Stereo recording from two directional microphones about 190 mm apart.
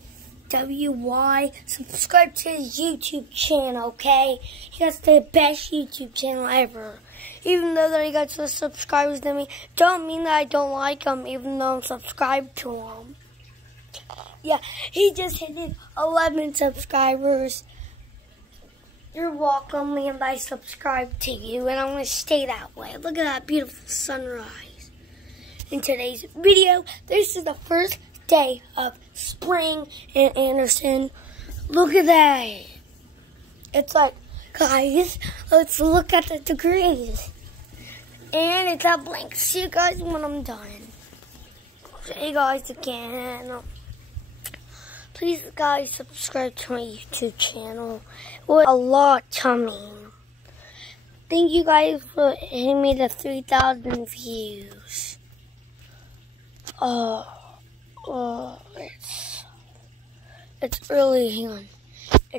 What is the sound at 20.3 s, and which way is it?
A woman's voice, centre (ahead or behind).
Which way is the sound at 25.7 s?
5° right (ahead or behind).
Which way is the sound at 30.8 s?
45° right (ahead or behind).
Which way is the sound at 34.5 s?
55° right (ahead or behind).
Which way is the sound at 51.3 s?
25° right (ahead or behind).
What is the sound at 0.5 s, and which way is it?
A woman's voice, 45° right (ahead or behind).